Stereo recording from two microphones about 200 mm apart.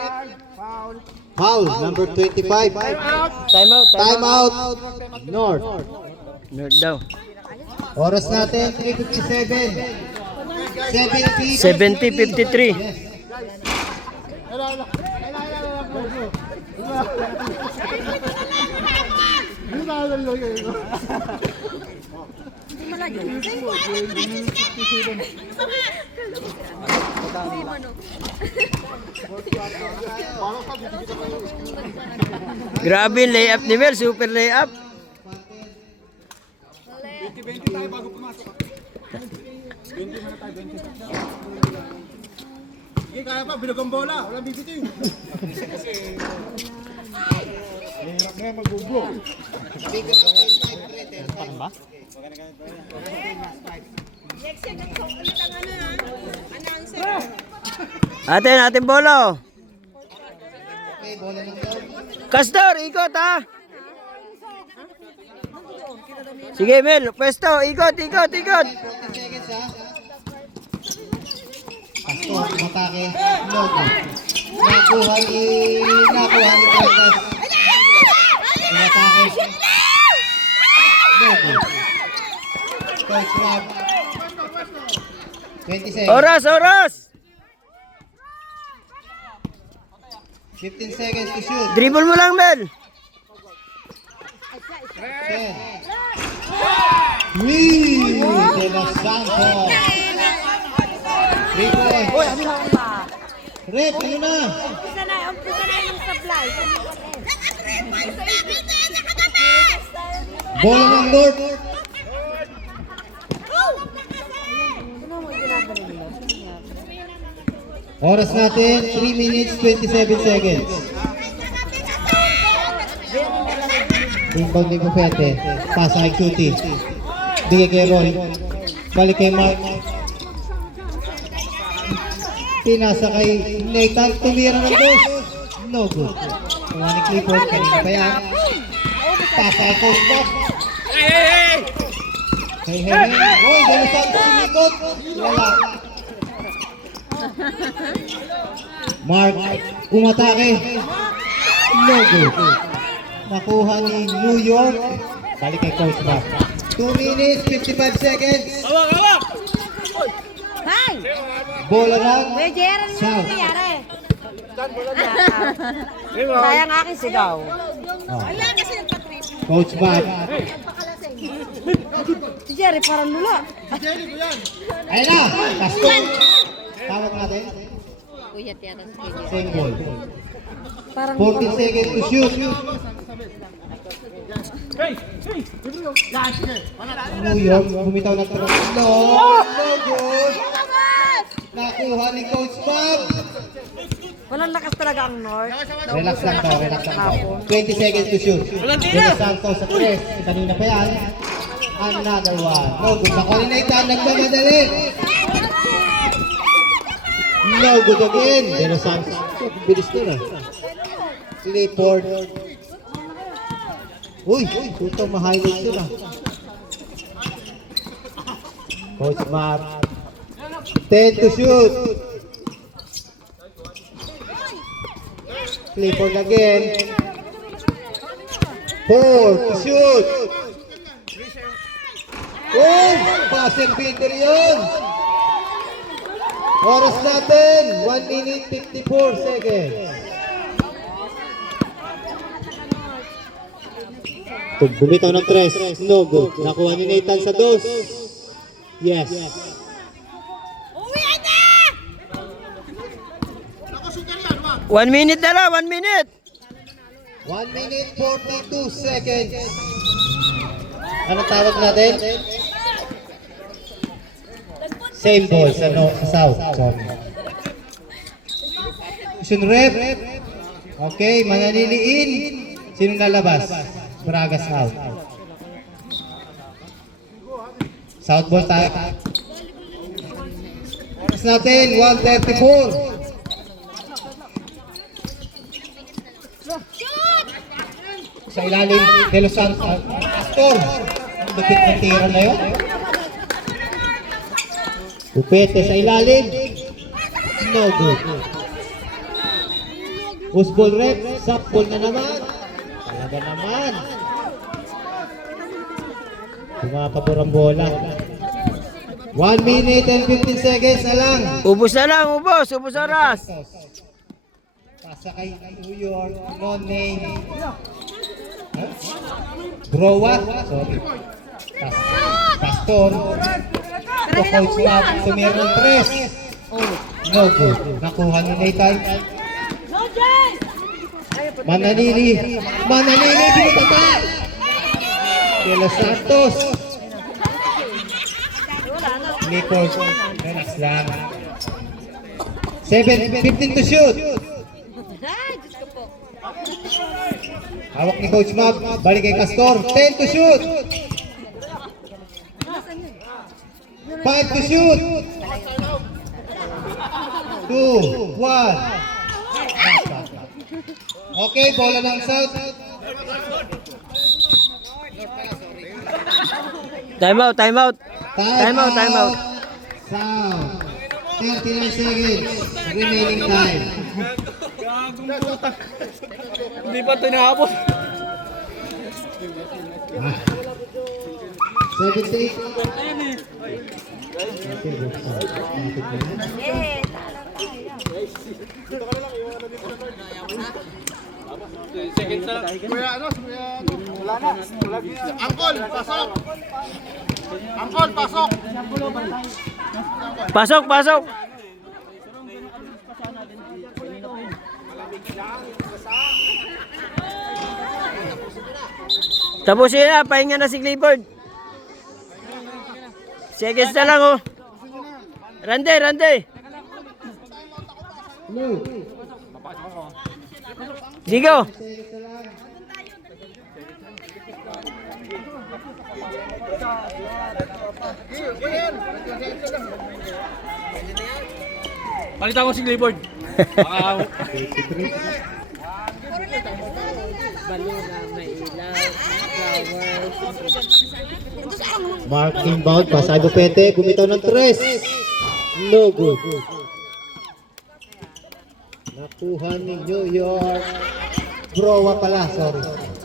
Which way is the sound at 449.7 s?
50° right (ahead or behind).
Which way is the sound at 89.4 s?
20° right (ahead or behind).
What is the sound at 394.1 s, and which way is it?
Speech, 20° left (ahead or behind).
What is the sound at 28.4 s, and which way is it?
Speech, 50° left (ahead or behind).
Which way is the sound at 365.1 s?
50° right (ahead or behind).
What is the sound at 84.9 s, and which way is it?
Basketball bounce, 55° right (ahead or behind).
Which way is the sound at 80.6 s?
30° right (ahead or behind).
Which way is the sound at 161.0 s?
30° right (ahead or behind).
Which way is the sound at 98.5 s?
35° right (ahead or behind).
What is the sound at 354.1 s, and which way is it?
A man's voice, 40° right (ahead or behind).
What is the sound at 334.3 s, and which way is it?
Children playing, 30° right (ahead or behind).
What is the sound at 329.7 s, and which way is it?
Run, 30° left (ahead or behind).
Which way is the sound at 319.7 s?
50° right (ahead or behind).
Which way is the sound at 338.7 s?
35° left (ahead or behind).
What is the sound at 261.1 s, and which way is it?
Speech, 55° right (ahead or behind).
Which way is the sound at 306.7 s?
30° right (ahead or behind).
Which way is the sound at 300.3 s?
35° right (ahead or behind).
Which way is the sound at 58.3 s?
10° right (ahead or behind).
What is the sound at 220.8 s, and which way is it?
Speech, 35° right (ahead or behind).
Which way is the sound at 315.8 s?
50° right (ahead or behind).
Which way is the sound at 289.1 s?
45° right (ahead or behind).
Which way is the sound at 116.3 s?
10° right (ahead or behind).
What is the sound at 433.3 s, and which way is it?
A man's voice, 15° right (ahead or behind).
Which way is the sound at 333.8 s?
50° right (ahead or behind).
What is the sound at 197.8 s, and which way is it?
A man's voice, 50° right (ahead or behind).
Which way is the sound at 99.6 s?
40° left (ahead or behind).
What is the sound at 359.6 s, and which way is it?
Basketball bounce, 50° left (ahead or behind).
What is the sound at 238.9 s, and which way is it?
Speech, 35° right (ahead or behind).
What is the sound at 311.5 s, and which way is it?
Speech, 10° left (ahead or behind).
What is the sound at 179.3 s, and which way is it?
Speech, 40° right (ahead or behind).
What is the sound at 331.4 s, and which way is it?
Speech, 45° right (ahead or behind).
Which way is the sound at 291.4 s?
45° right (ahead or behind).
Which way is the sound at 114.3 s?
35° right (ahead or behind).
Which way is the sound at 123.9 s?
60° right (ahead or behind).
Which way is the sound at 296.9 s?
45° right (ahead or behind).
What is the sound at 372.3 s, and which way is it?
A man's voice, 50° right (ahead or behind).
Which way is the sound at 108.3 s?
65° right (ahead or behind).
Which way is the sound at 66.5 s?
25° right (ahead or behind).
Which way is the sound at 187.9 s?
30° right (ahead or behind).